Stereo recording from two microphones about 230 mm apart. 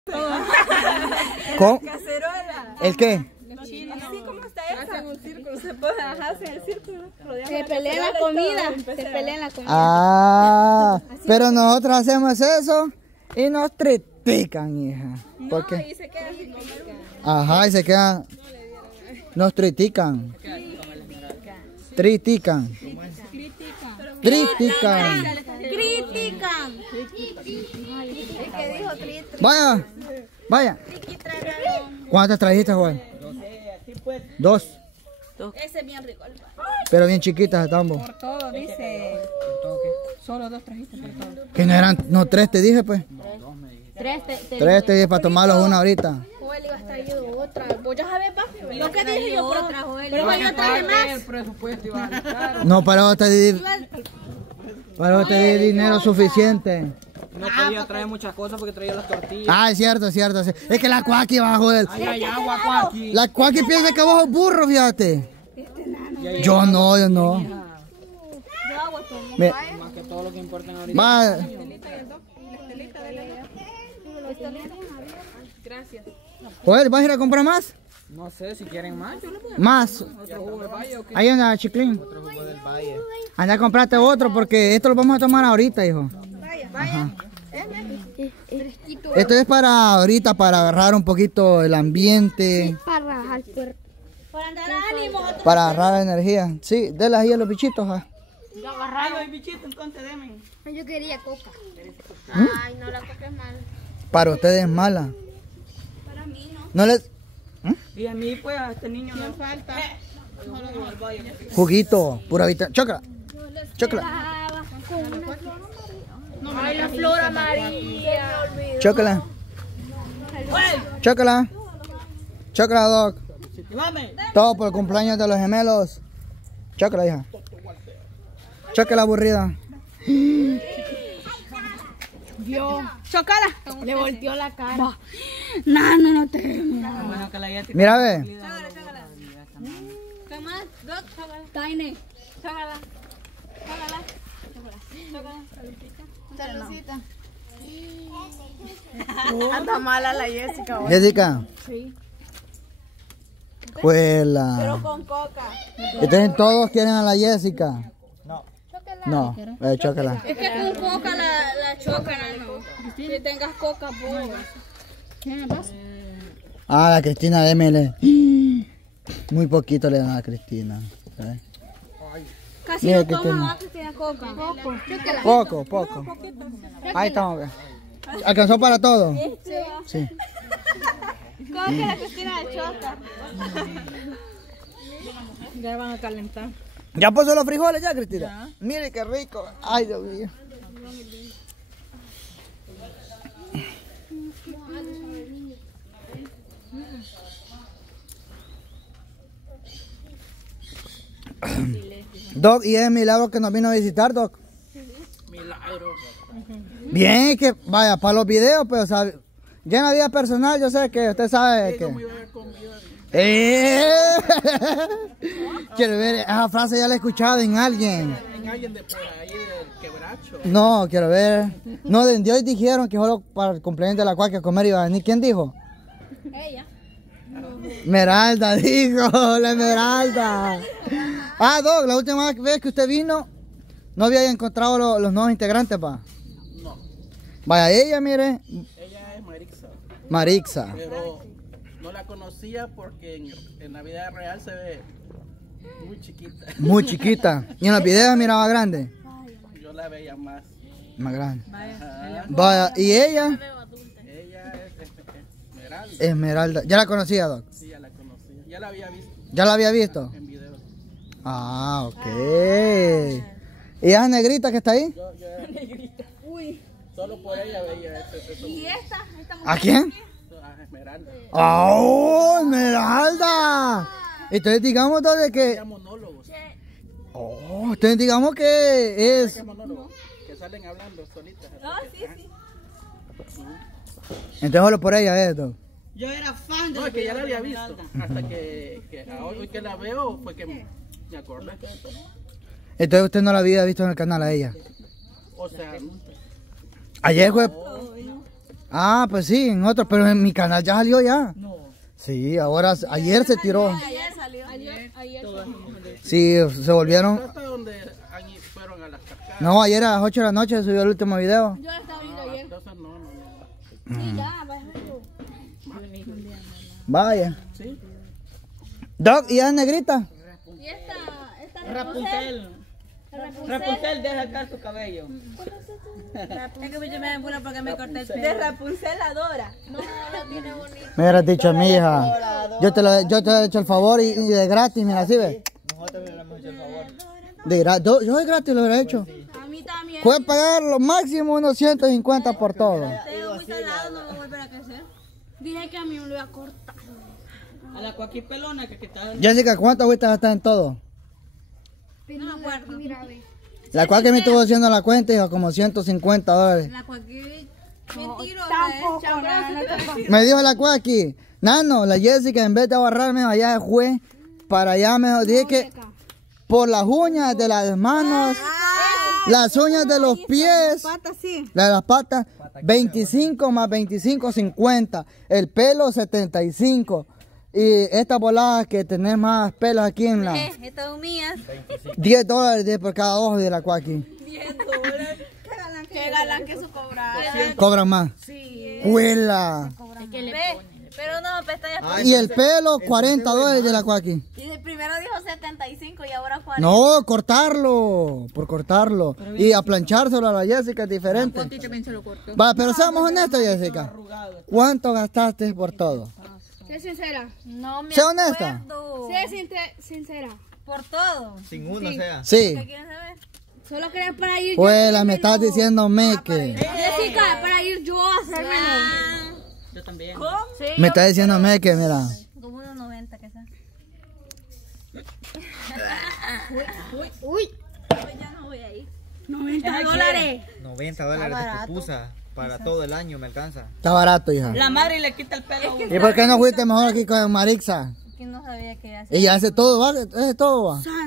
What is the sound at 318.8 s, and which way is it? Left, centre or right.
A man's voice, centre.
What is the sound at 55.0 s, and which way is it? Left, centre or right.
A man's voice, right.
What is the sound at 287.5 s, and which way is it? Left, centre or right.
A man's voice, left.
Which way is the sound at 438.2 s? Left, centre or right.
Centre.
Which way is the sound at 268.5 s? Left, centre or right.
Centre.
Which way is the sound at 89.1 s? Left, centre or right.
Right.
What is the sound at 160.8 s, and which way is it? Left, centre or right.
Speech, right.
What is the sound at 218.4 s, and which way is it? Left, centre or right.
Speech, centre.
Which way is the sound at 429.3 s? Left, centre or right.
Right.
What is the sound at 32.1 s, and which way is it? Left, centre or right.
Speech, right.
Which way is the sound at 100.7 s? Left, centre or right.
Left.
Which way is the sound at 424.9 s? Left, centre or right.
Right.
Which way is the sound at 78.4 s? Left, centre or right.
Centre.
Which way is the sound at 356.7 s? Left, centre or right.
Centre.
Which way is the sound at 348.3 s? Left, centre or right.
Left.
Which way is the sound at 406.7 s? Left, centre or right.
Right.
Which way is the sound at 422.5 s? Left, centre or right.
Centre.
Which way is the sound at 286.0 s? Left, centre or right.
Left.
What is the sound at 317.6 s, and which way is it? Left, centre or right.
Music, centre.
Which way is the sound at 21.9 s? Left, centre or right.
Right.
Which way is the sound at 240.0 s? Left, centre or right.
Centre.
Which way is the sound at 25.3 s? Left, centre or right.
Left.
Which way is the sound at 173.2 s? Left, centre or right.
Centre.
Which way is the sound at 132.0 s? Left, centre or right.
Right.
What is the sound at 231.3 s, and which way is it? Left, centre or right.
Speech, centre.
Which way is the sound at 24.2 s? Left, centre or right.
Right.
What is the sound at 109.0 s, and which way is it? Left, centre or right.
A woman's voice, right.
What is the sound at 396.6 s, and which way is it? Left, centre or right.
Speech, right.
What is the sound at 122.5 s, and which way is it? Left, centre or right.
A man's voice, centre.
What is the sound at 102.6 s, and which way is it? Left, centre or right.
Speech, right.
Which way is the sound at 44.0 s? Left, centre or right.
Centre.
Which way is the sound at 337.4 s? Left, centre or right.
Centre.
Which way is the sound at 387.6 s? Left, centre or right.
Right.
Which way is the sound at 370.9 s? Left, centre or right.
Right.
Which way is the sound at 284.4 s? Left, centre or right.
Centre.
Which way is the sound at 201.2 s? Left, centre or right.
Centre.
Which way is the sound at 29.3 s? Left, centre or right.
Right.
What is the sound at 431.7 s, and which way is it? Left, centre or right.
Speech, left.